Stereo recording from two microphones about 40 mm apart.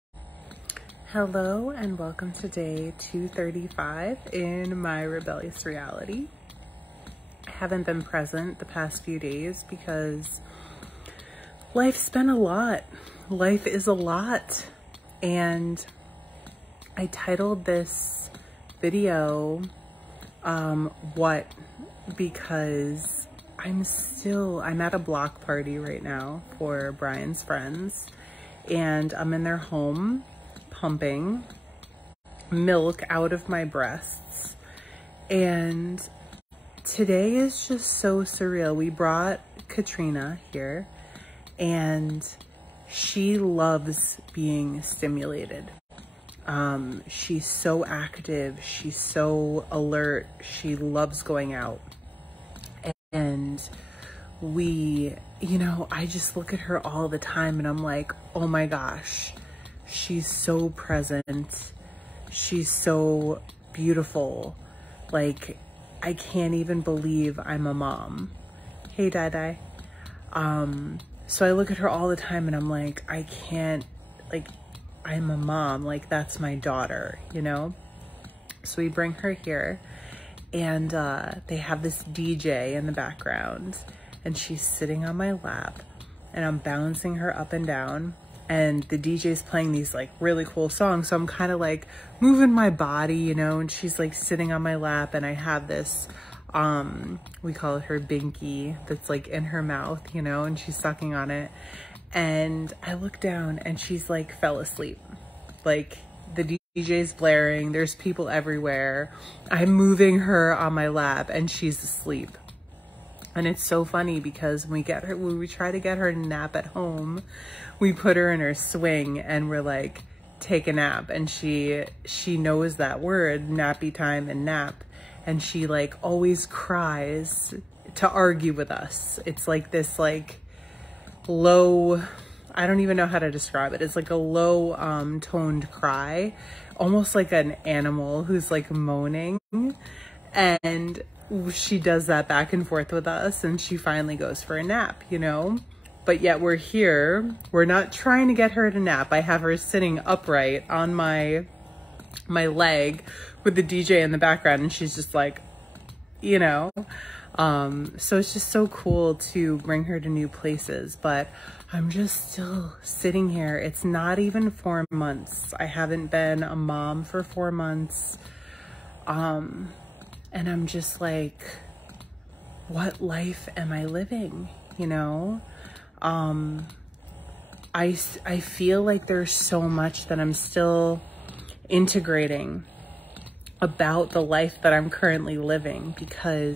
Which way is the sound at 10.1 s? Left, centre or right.
Left.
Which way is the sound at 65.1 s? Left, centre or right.
Right.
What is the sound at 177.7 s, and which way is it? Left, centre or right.
Speech, centre.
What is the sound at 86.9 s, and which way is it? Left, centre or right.
Speech, right.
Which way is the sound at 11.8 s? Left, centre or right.
Right.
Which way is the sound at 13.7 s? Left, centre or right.
Right.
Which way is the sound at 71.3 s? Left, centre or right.
Centre.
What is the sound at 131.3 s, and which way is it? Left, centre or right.
Speech, centre.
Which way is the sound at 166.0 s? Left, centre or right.
Right.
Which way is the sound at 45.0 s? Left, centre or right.
Centre.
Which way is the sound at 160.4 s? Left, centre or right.
Right.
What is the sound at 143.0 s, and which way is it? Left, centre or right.
Speech, centre.